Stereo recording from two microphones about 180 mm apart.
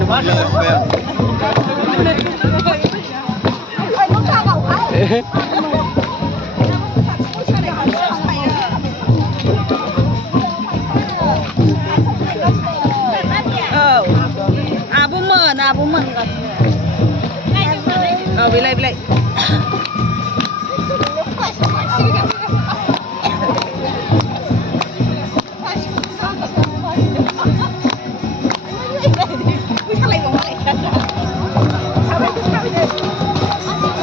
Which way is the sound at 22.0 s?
45° left (ahead or behind).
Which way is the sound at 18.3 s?
75° right (ahead or behind).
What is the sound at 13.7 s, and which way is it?
Music, 60° right (ahead or behind).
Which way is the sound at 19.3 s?
90° right.